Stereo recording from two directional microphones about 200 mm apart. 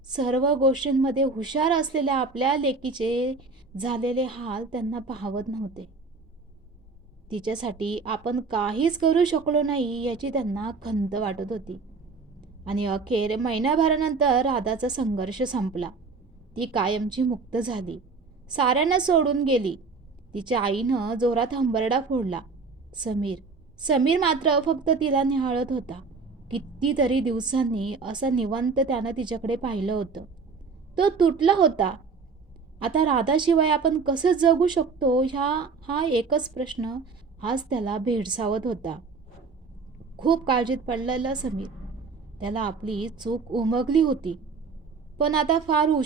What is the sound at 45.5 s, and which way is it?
A woman's voice, 20° right (ahead or behind).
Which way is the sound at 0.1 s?
20° right (ahead or behind).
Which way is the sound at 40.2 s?
25° right (ahead or behind).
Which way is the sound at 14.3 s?
25° right (ahead or behind).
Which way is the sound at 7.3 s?
25° right (ahead or behind).